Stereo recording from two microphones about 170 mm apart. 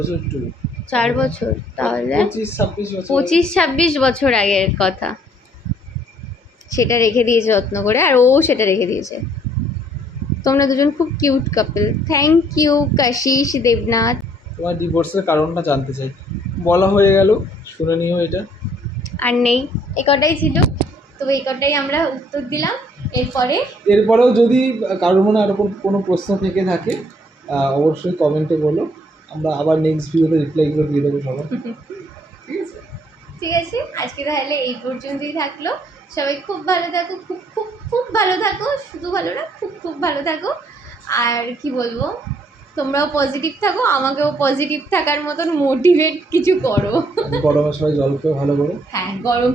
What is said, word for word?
চার বছর, তাহলে পঁচিশ ছাব্বিশ বছর আগের কথা। সেটা রেখে দিয়েছে যত্ন করে, আর ও সেটা রেখে দিয়েছে। তোমরা দুজন খুব cute couple. Thank you কাশিশ Debnath. তোমার ডিভোর্সের কারণটা জানতে চাই। বলা হয়ে গেল, শুনে নিও। এটা আর নেই, এই কটাই ছিল। তো এই কটাই আমরা উত্তর দিলাম। এরপরে এরপরেও যদি কারোর মনে আরও কোনো প্রশ্ন থেকে থাকে অবশ্যই কমেন্টে বলো, আমরা আবার নেক্সট ভিডিওতে রিপ্লাইগুলো দিয়ে দেবো সবাই। ঠিক আছে ঠিক আছে আজকে তাহলে এই পর্যন্তই থাকলো। সবাই খুব ভালো থাকো, খুব খুব খুব ভালো থাকো, শুধু ভালো না খুব খুব ভালো থাকো। আর কি বলবো, তোমরাও পজিটিভ থাকো, আমাকেও পজিটিভ থাকার মতন মোটিভেট কিছু করো। গরমের সময় জল খেয়ে ভালো করো। হ্যাঁ, গরম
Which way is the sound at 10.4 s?
20° left (ahead or behind).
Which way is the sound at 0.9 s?
5° left (ahead or behind).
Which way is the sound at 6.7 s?
20° left (ahead or behind).